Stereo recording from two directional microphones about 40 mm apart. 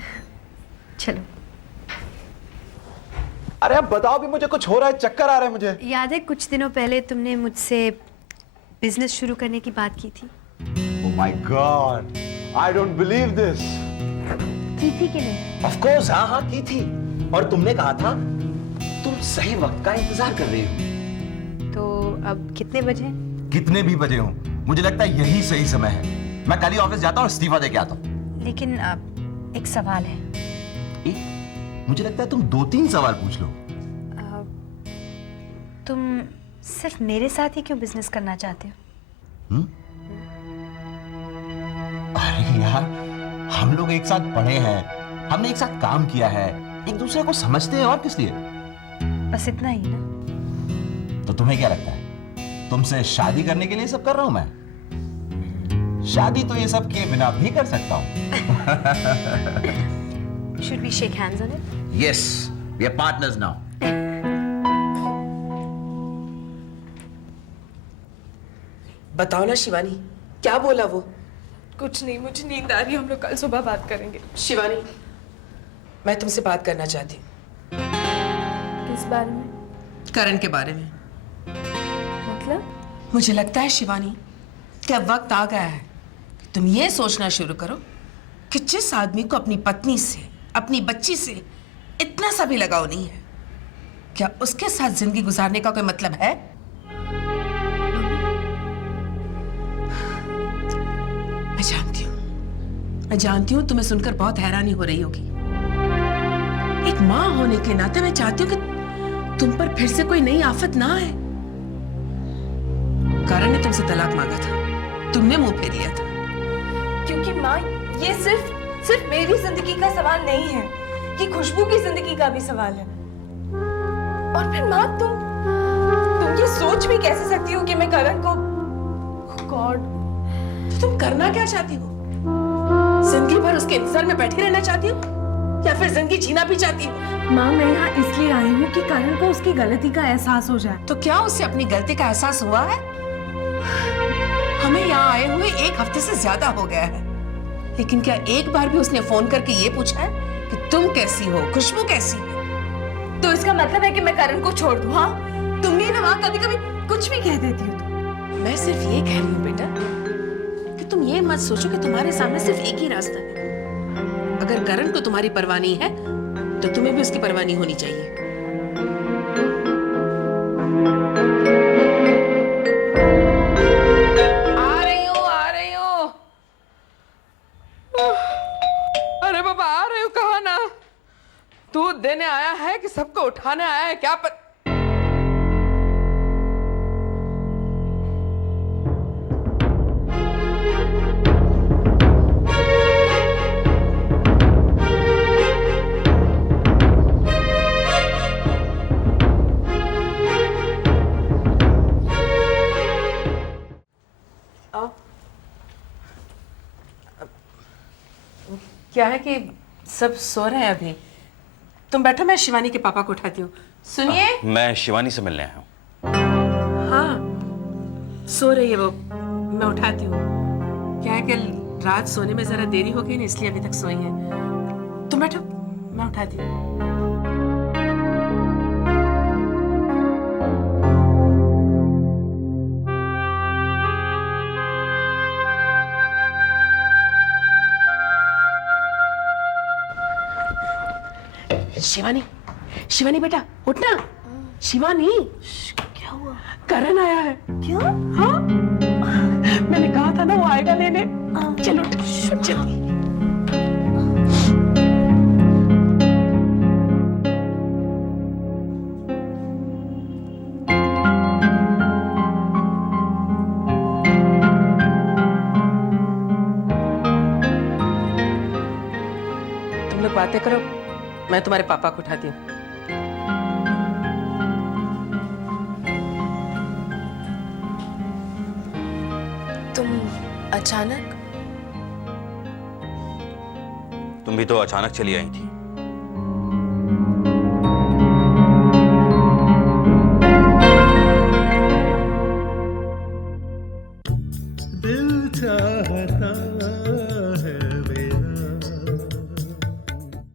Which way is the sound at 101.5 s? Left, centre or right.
Right.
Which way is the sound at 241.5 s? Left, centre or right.
Right.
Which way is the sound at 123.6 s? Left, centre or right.
Right.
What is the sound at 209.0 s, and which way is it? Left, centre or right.
Speech, right.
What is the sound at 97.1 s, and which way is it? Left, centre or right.
Music, right.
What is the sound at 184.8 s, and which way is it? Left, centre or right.
Music, right.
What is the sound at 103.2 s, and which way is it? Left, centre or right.
A woman's voice, right.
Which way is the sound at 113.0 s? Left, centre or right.
Right.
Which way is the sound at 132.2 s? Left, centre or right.
Right.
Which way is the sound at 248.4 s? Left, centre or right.
Right.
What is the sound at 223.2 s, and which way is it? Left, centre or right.
A woman's voice, right.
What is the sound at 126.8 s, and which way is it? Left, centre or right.
Speech, right.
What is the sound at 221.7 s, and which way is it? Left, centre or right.
Speech, right.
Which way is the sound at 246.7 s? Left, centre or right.
Right.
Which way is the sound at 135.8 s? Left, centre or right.
Right.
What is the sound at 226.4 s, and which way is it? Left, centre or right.
Music, right.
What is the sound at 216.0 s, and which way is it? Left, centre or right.
Music, right.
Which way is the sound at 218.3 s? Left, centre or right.
Right.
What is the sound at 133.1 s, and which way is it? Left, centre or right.
Speech, right.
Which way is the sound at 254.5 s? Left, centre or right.
Right.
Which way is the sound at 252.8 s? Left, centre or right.
Right.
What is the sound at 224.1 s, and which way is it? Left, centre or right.
Music, right.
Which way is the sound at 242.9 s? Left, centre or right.
Right.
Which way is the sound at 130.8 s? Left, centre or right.
Right.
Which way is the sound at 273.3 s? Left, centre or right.
Right.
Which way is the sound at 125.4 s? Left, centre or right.
Right.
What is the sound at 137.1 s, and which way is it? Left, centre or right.
Speech, right.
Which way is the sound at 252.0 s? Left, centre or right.
Right.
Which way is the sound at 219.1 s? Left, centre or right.
Right.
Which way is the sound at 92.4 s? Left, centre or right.
Right.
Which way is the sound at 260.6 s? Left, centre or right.
Right.